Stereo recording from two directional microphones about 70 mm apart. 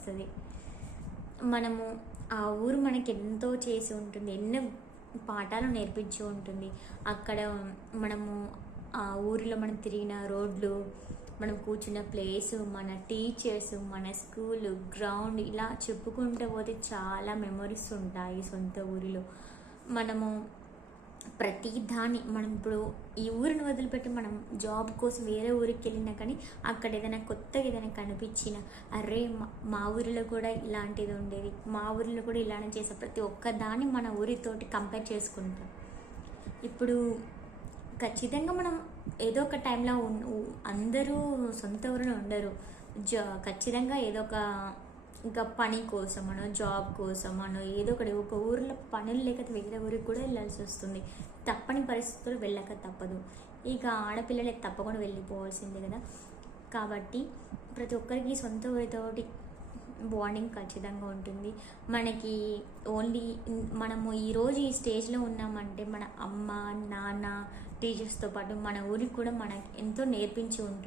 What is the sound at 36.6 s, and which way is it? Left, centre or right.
A woman's voice, centre.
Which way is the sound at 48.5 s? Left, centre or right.
Left.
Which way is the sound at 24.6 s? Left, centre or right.
Left.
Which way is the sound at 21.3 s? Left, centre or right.
Left.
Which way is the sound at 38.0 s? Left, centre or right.
Left.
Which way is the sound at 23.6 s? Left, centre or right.
Left.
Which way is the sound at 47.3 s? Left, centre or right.
Left.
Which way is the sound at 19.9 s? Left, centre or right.
Centre.